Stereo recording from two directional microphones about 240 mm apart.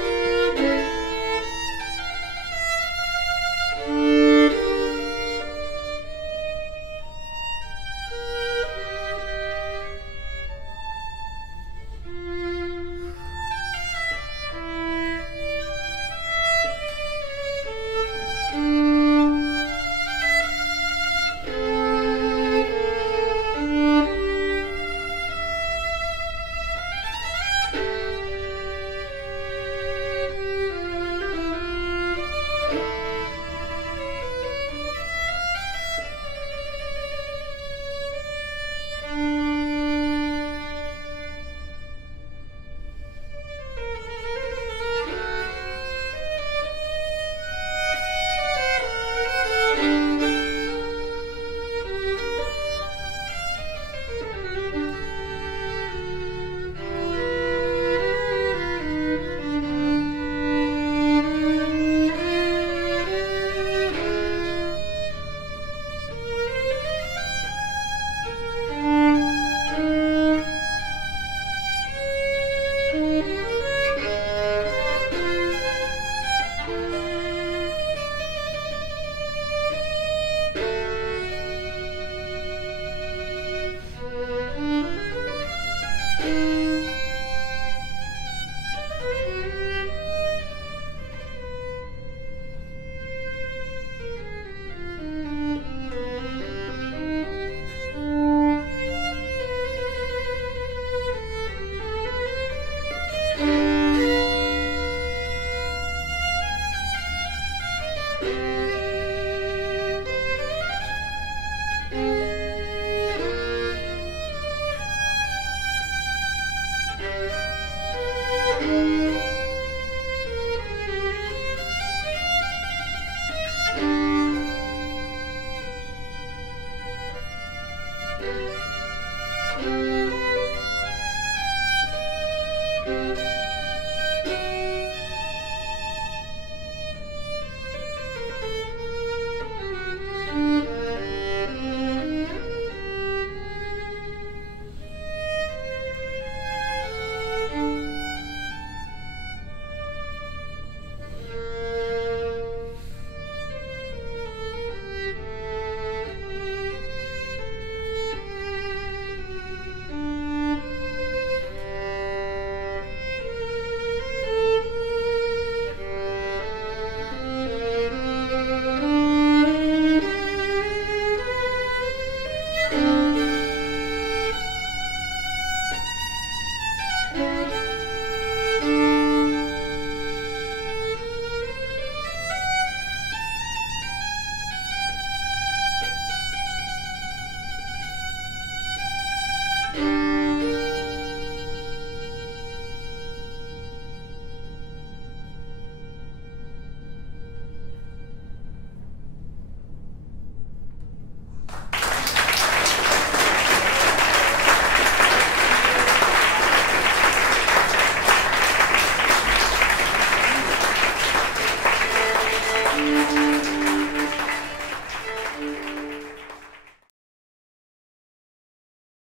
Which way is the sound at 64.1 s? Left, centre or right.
Right.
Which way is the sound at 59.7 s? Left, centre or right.
Right.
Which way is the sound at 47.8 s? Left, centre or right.
Right.